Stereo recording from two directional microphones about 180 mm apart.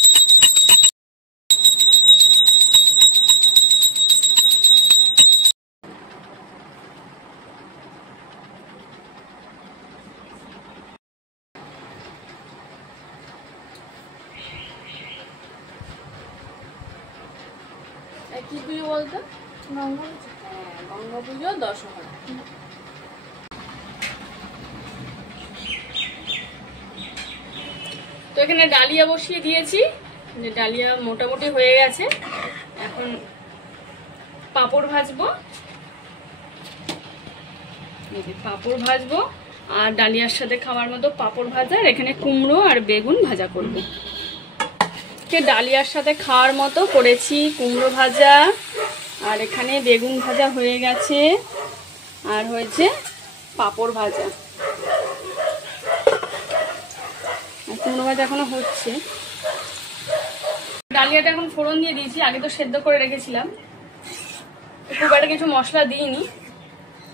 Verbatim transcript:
কি পুজো বলতো? গঙ্গা পুজো। হ্যাঁ, গঙ্গা পুজো দশহরা। তো এখানে ডালিয়া বসিয়ে দিয়েছি, যে ডালিয়া মোটামুটি হয়ে গেছে। এখন পাঁপড় ভাজবো, পাঁপড় ভাজবো আর ডালিয়ার সাথে খাওয়ার মতো পাঁপড় ভাজা। আর এখানে কুমড়ো আর বেগুন ভাজা করবো। ডালিয়ার সাথে খাওয়ার মতো করেছি কুমড়ো ভাজা, আর এখানে বেগুন ভাজা হয়ে গেছে, আর হয়েছে পাঁপড় ভাজা। কুমড়ো ভাজা এখনো হচ্ছে। ডালিয়াটা এখন ফোড়ন দিয়ে দিয়েছি, আগে তো সেদ্ধ করে রেখেছিলাম, খুব একটা কিছু মশলা দিইনি।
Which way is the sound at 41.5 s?
60° left (ahead or behind).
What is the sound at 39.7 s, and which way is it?
A woman's voice, 70° left (ahead or behind).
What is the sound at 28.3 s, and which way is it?
A woman's voice, 80° left.